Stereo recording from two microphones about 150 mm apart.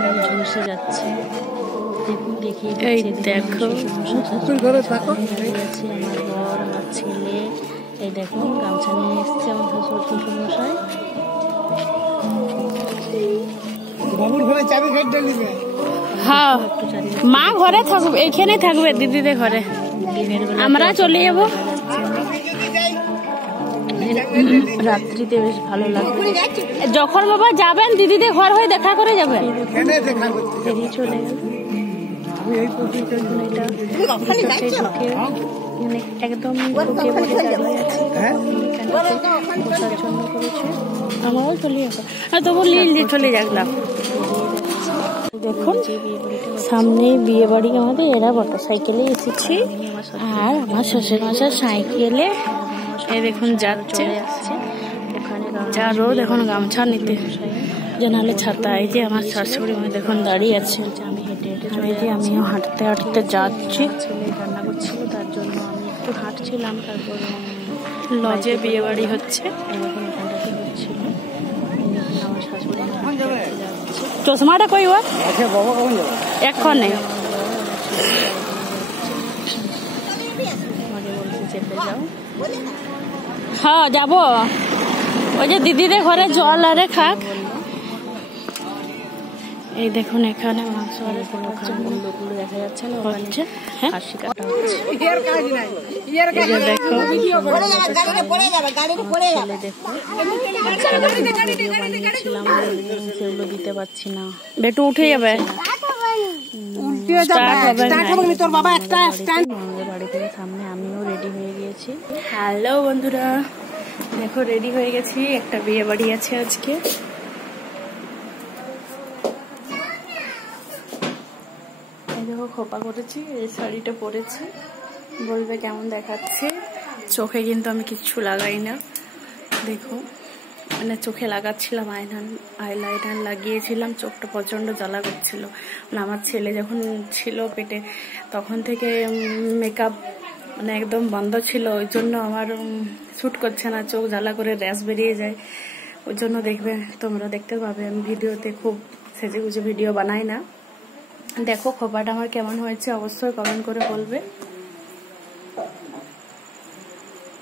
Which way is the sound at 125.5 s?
20° left (ahead or behind).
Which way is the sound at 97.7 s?
60° left (ahead or behind).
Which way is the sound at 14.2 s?
60° right (ahead or behind).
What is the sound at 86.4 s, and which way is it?
A woman's voice, 15° left (ahead or behind).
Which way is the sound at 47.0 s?
45° left (ahead or behind).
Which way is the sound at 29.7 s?
90° left.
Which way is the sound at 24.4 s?
Centre (ahead or behind).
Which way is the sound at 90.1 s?
10° left (ahead or behind).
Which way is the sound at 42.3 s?
35° left (ahead or behind).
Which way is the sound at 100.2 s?
40° left (ahead or behind).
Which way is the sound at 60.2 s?
35° left (ahead or behind).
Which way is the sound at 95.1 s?
85° left.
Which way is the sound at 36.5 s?
5° right (ahead or behind).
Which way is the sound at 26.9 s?
40° left (ahead or behind).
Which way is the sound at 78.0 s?
10° left (ahead or behind).